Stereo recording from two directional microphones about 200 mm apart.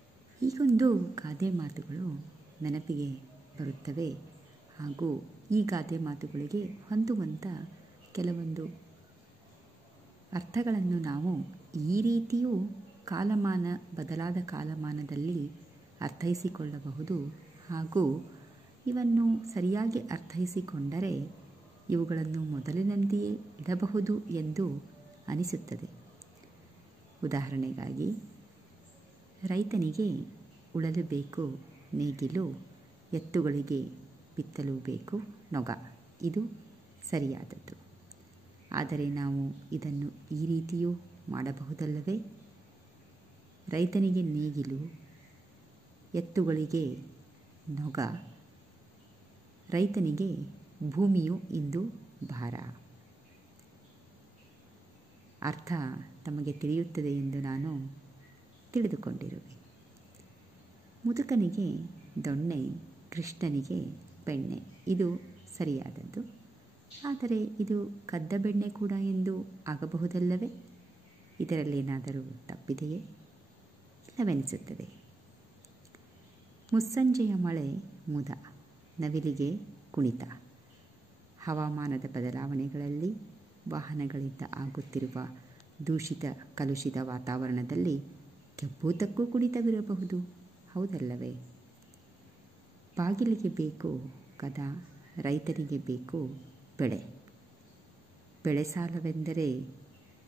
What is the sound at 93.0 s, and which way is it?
Speech, 15° right (ahead or behind).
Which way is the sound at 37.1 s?
15° right (ahead or behind).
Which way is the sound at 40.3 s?
15° right (ahead or behind).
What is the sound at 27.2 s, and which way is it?
Speech, 15° right (ahead or behind).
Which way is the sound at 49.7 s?
15° right (ahead or behind).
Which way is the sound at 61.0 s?
15° right (ahead or behind).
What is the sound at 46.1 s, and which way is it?
A woman's voice, 15° right (ahead or behind).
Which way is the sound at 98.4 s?
15° right (ahead or behind).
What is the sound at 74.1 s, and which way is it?
A woman's voice, 15° right (ahead or behind).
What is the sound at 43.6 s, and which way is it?
A woman's voice, 15° right (ahead or behind).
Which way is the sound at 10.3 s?
15° right (ahead or behind).